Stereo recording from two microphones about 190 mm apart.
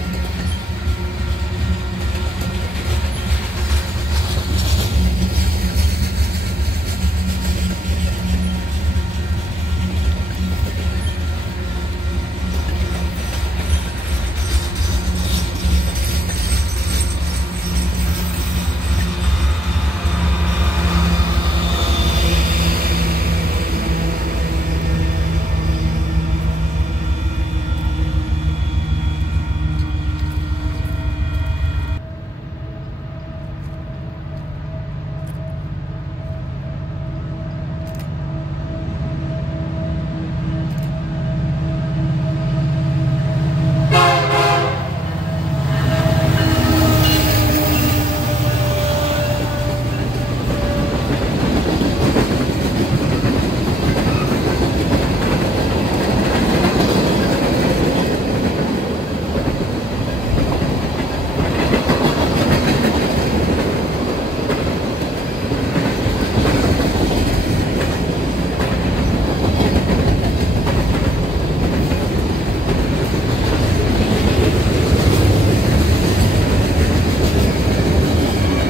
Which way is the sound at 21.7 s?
35° right (ahead or behind).